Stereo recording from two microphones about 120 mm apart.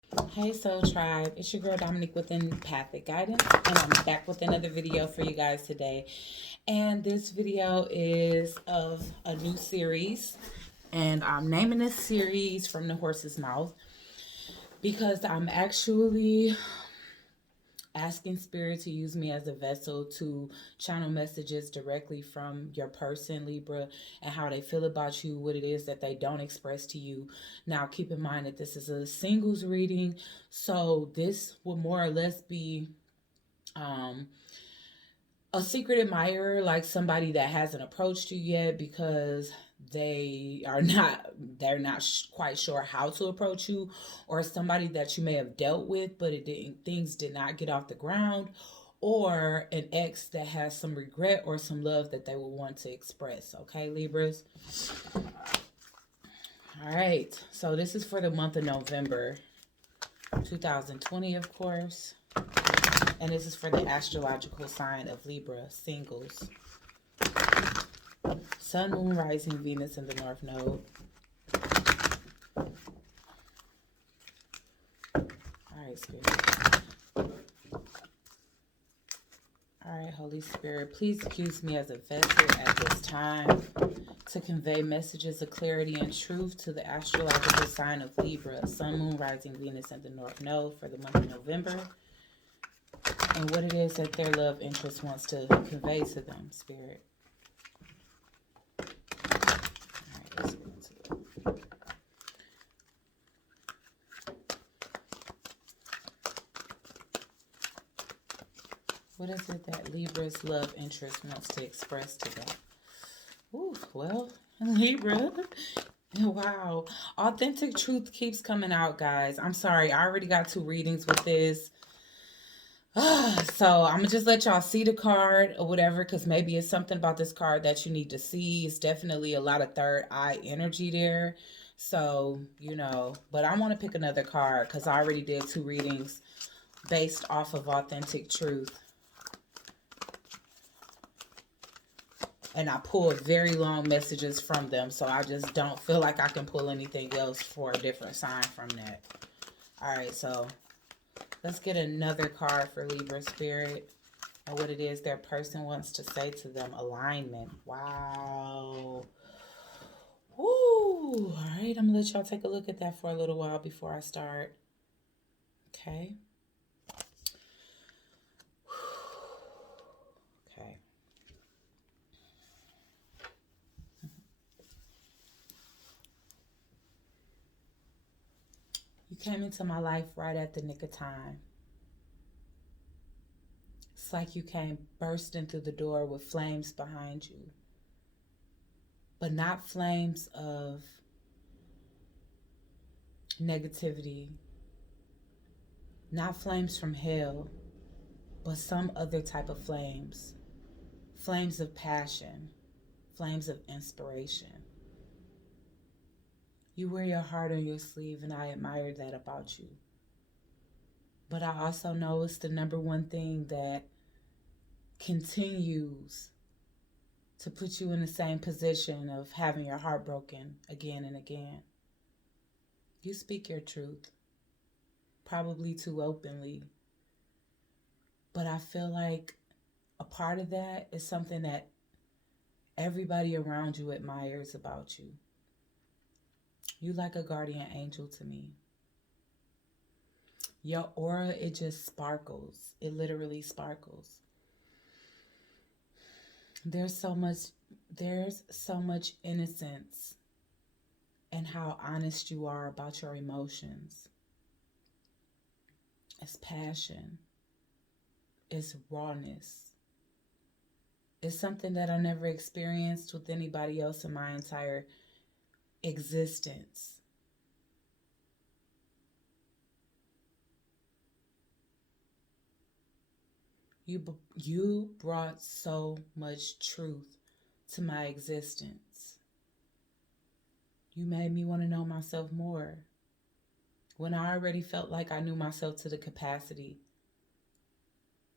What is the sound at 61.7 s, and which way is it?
Speech, 35° left (ahead or behind).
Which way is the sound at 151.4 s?
40° left (ahead or behind).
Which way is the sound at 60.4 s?
40° left (ahead or behind).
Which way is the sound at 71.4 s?
10° left (ahead or behind).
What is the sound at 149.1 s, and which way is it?
Typewriter, 20° left (ahead or behind).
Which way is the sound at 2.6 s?
45° left (ahead or behind).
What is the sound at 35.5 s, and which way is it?
Speech, 40° left (ahead or behind).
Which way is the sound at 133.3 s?
40° left (ahead or behind).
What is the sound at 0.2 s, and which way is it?
Speech, 50° left (ahead or behind).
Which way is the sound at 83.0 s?
40° left (ahead or behind).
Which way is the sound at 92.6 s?
15° left (ahead or behind).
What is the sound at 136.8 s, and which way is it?
Speech, 35° left (ahead or behind).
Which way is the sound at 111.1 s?
5° left (ahead or behind).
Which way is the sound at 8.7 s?
65° left (ahead or behind).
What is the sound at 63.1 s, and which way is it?
Speech, 35° left (ahead or behind).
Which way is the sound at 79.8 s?
40° left (ahead or behind).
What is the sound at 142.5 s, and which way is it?
Speech, 40° left (ahead or behind).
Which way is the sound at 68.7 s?
40° left (ahead or behind).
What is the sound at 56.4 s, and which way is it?
Speech, 35° left (ahead or behind).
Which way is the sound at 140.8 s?
10° left (ahead or behind).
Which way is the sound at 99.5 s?
5° left (ahead or behind).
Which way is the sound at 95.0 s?
40° left (ahead or behind).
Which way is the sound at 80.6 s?
35° left (ahead or behind).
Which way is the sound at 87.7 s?
40° left (ahead or behind).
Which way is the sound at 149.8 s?
35° left (ahead or behind).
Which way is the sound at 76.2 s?
5° left (ahead or behind).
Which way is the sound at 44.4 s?
35° left (ahead or behind).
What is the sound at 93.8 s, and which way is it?
Speech, 40° left (ahead or behind).